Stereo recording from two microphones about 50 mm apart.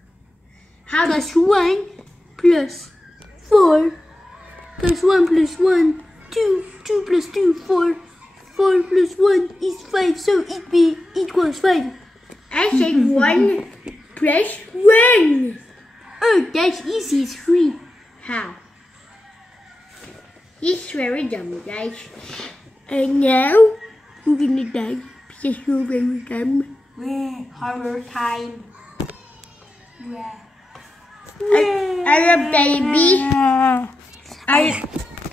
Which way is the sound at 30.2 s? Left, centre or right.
Centre.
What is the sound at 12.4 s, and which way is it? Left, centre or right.
A woman's voice, centre.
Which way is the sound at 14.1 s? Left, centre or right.
Left.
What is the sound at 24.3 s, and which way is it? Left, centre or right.
A woman's voice, centre.